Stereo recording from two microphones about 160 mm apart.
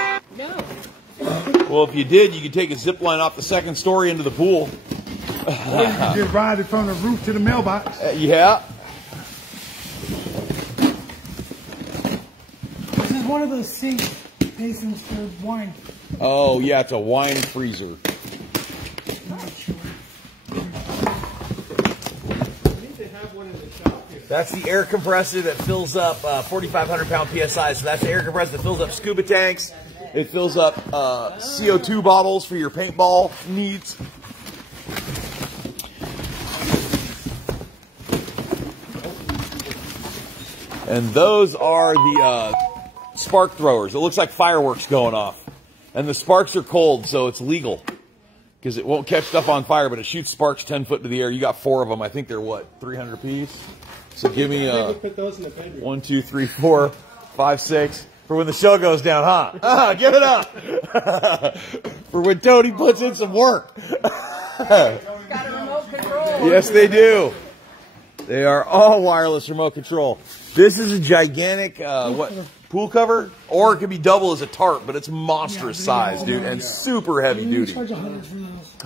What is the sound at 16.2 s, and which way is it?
Speech, 40° left (ahead or behind).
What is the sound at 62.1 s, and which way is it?
Speech, 35° left (ahead or behind).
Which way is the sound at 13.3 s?
15° left (ahead or behind).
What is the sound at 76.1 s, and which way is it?
A man's voice, 15° left (ahead or behind).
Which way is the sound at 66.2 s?
20° left (ahead or behind).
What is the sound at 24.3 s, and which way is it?
Speech, 15° left (ahead or behind).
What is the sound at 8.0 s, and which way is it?
Speech, 30° left (ahead or behind).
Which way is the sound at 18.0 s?
50° right (ahead or behind).